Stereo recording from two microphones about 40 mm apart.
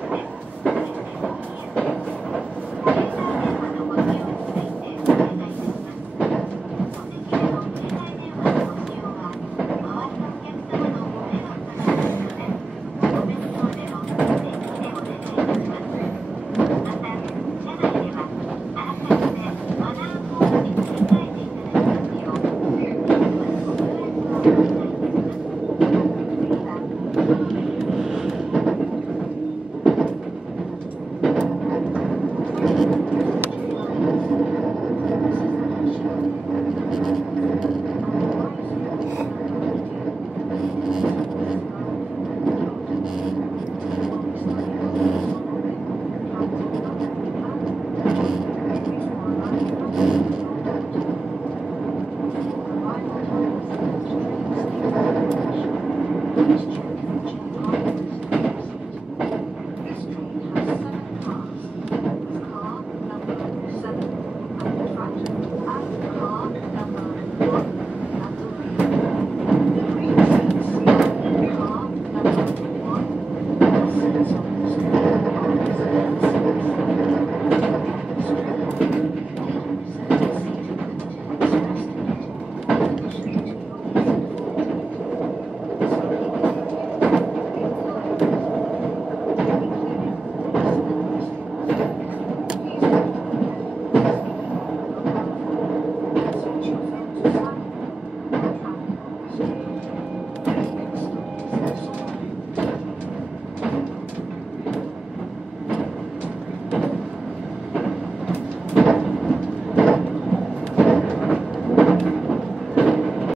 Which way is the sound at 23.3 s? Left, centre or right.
Right.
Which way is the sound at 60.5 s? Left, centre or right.
Right.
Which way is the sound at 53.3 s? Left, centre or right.
Centre.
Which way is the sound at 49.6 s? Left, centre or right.
Centre.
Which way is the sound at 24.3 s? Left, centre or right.
Centre.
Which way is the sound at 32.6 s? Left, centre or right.
Centre.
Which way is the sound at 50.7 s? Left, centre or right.
Right.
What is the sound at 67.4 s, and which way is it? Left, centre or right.
Train, centre.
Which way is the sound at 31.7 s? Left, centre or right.
Centre.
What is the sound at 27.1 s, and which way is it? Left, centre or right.
Vehicle, centre.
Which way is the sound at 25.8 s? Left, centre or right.
Centre.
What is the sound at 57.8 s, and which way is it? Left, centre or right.
Train, right.